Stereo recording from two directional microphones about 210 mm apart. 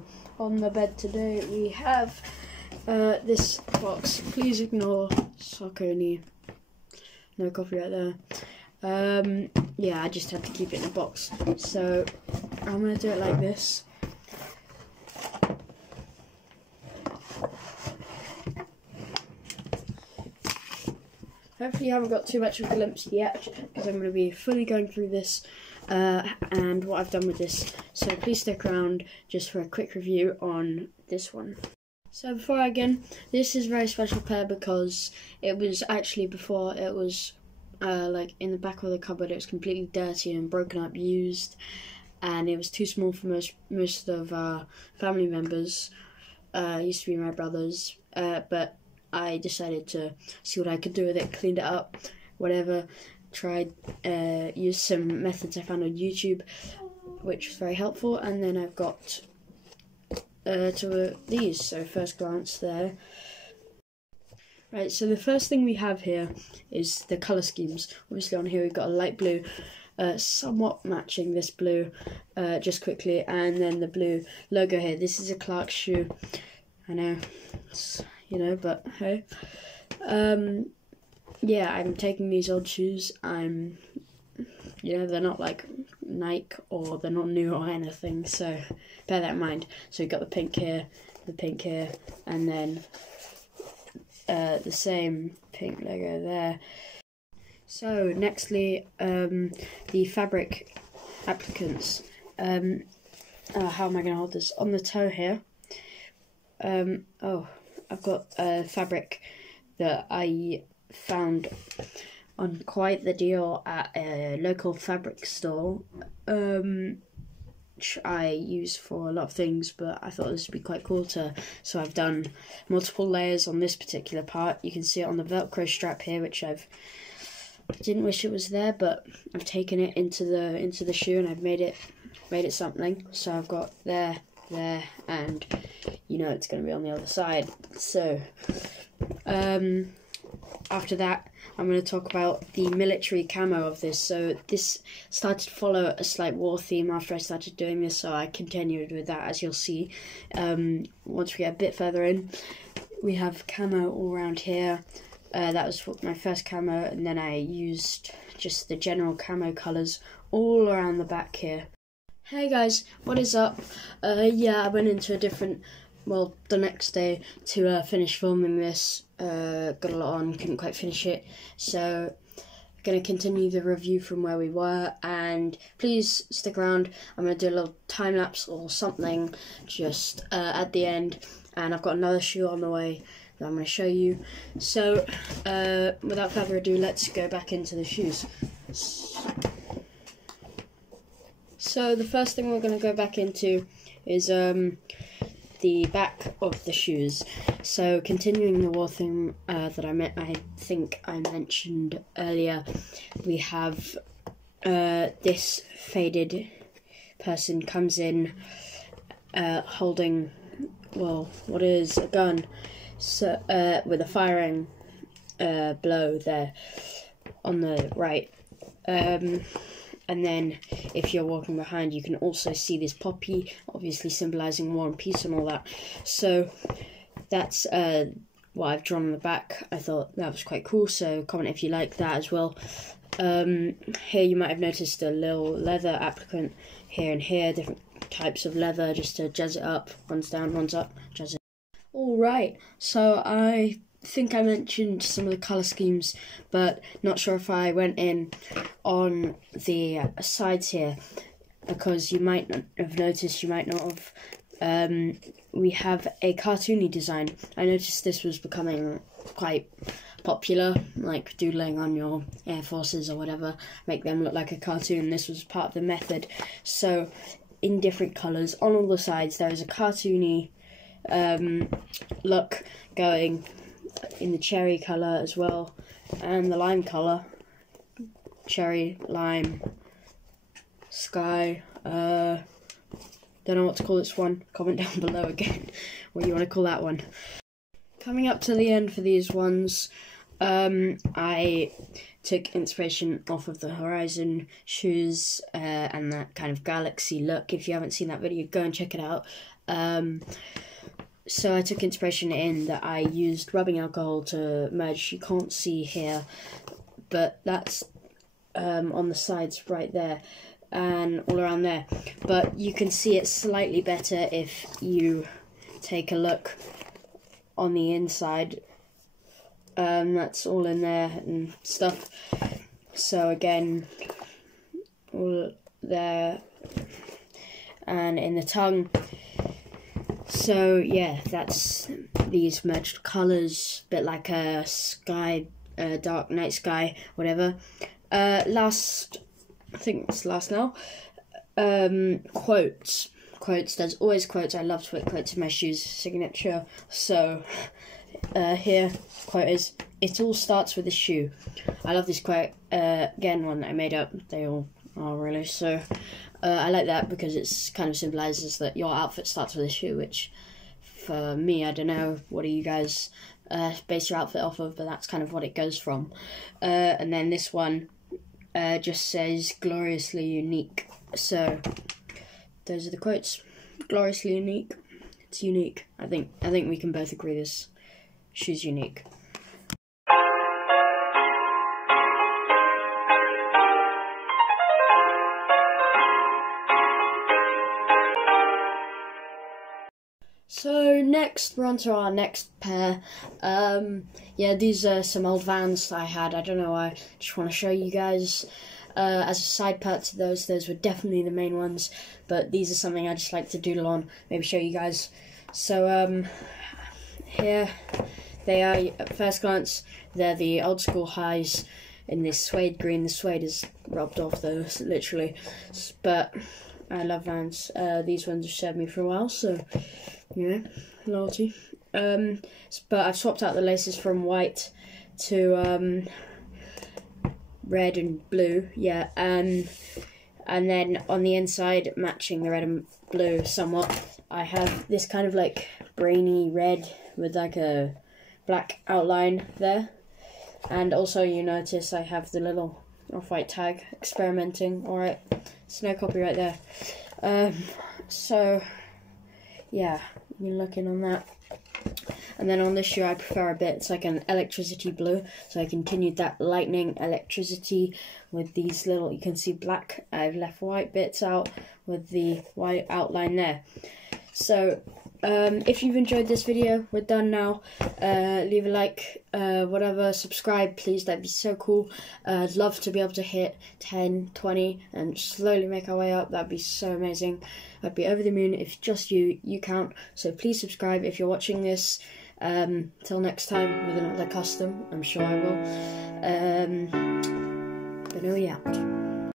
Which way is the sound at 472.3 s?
Centre (ahead or behind).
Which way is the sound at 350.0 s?
45° left (ahead or behind).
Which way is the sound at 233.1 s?
Centre (ahead or behind).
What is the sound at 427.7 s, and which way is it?
Speech, centre (ahead or behind).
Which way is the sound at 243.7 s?
Centre (ahead or behind).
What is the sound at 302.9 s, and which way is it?
Speech, centre (ahead or behind).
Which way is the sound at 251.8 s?
45° left (ahead or behind).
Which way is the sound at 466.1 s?
Centre (ahead or behind).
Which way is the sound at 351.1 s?
Centre (ahead or behind).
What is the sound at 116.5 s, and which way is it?
Speech, centre (ahead or behind).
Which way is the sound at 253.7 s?
10° right (ahead or behind).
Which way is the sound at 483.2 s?
Centre (ahead or behind).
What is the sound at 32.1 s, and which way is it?
Speech, centre (ahead or behind).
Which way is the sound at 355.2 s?
Centre (ahead or behind).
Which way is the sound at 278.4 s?
Centre (ahead or behind).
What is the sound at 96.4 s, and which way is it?
Speech, 50° left (ahead or behind).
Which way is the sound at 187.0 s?
Centre (ahead or behind).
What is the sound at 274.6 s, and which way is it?
Speech, 10° right (ahead or behind).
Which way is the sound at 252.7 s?
5° left (ahead or behind).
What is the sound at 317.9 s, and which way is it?
Speech, 10° left (ahead or behind).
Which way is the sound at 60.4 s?
Centre (ahead or behind).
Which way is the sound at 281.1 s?
Centre (ahead or behind).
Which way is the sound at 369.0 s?
Centre (ahead or behind).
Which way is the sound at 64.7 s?
Centre (ahead or behind).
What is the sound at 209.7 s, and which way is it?
Speech, centre (ahead or behind).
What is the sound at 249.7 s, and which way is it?
Speech, centre (ahead or behind).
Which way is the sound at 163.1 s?
Centre (ahead or behind).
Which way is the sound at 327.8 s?
10° left (ahead or behind).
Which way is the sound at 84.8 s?
Centre (ahead or behind).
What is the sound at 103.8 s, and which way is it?
Speech, 10° left (ahead or behind).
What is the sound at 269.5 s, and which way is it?
Speech, 50° left (ahead or behind).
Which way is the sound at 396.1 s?
Centre (ahead or behind).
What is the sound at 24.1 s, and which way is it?
Speech, centre (ahead or behind).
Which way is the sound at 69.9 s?
Centre (ahead or behind).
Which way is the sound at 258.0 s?
5° left (ahead or behind).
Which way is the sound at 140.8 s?
Centre (ahead or behind).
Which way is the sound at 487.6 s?
5° left (ahead or behind).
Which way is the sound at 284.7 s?
Centre (ahead or behind).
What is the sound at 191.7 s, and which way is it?
Speech, centre (ahead or behind).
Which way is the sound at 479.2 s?
5° left (ahead or behind).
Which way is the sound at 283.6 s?
45° left (ahead or behind).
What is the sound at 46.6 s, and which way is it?
Speech, centre (ahead or behind).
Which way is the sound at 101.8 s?
5° left (ahead or behind).